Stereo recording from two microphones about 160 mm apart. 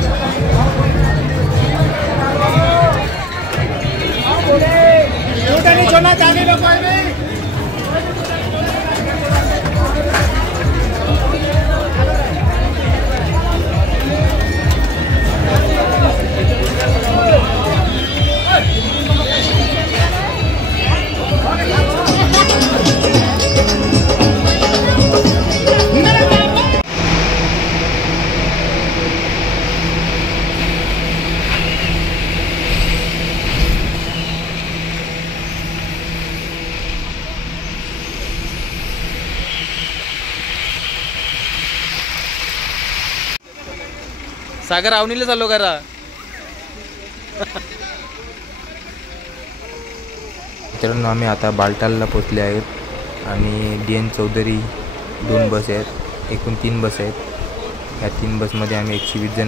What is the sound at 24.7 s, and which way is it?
Music, 10° left (ahead or behind).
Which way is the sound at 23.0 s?
25° right (ahead or behind).